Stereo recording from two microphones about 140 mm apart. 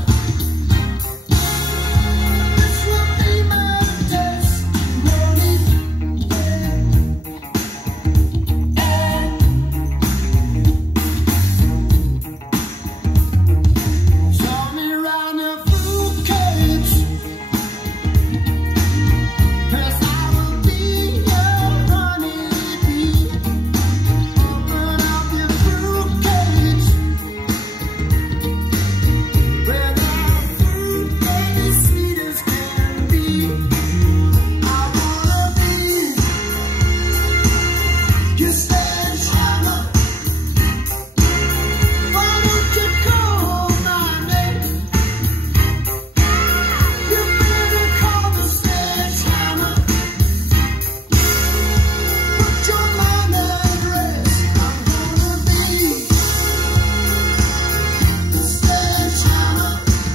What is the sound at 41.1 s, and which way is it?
Music, 25° left (ahead or behind).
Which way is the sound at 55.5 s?
25° left (ahead or behind).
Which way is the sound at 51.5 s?
20° left (ahead or behind).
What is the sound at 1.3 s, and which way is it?
Music, 25° left (ahead or behind).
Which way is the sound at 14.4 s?
25° left (ahead or behind).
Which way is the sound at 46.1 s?
15° left (ahead or behind).